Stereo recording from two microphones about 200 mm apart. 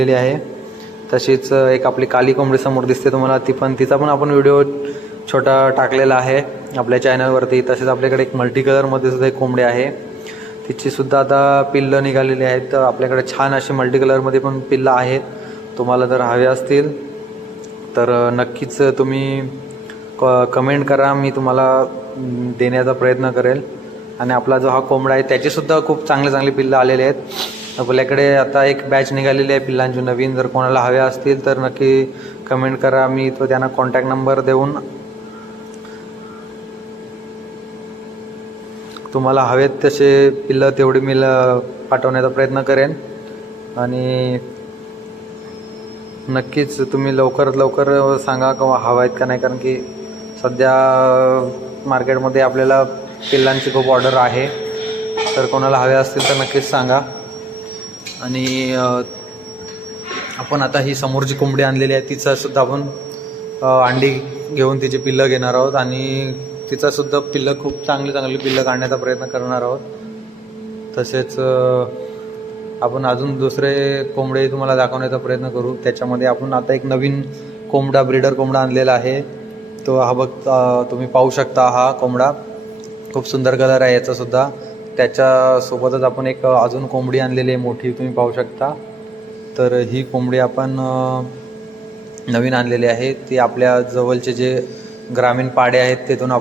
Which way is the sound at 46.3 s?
5° right (ahead or behind).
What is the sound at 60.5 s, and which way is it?
Speech, 10° right (ahead or behind).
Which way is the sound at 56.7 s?
15° right (ahead or behind).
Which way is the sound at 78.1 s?
10° right (ahead or behind).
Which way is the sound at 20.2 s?
Centre (ahead or behind).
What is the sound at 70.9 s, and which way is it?
Speech, 10° right (ahead or behind).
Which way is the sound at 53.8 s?
20° right (ahead or behind).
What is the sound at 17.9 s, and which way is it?
A man's voice, 5° right (ahead or behind).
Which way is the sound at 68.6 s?
15° right (ahead or behind).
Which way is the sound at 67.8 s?
5° right (ahead or behind).